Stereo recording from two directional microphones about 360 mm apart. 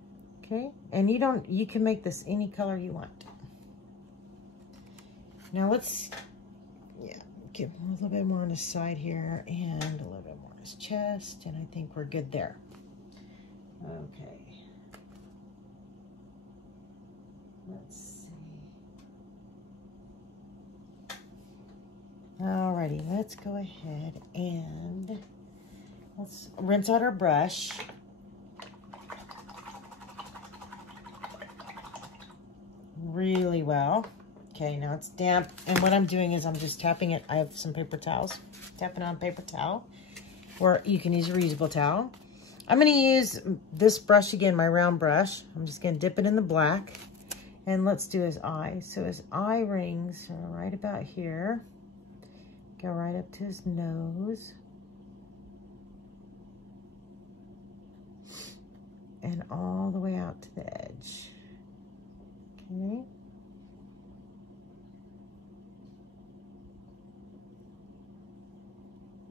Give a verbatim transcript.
Okay, and you don't, you can make this any color you want. Now let's, yeah, get a little bit more on his side here and a little bit more on his chest, and I think we're good there. Okay. Let's see. Alrighty, let's go ahead and let's rinse out our brush. Really well. Okay, now it's damp, and what I'm doing is I'm just tapping it. I have some paper towels. Tapping on paper towel, or you can use a reusable towel. I'm going to use this brush again, my round brush. I'm just going to dip it in the black, and let's do his eyes. So his eye rings are right about here. Go right up to his nose. And all the way out to the edge. Okay.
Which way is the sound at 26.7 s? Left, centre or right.
Centre.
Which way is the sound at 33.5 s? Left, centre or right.
Centre.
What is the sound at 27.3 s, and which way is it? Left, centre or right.
Speech, centre.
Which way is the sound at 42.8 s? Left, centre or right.
Centre.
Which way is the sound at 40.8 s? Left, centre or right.
Centre.